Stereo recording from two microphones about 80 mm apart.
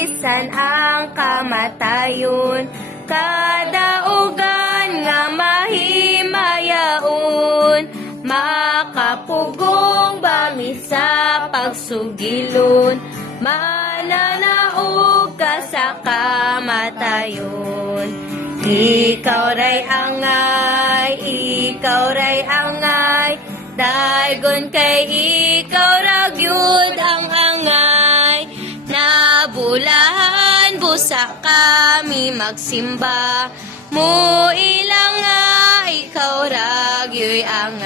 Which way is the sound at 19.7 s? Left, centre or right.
Right.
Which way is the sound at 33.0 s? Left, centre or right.
Right.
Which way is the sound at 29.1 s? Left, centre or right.
Right.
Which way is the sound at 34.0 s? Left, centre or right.
Centre.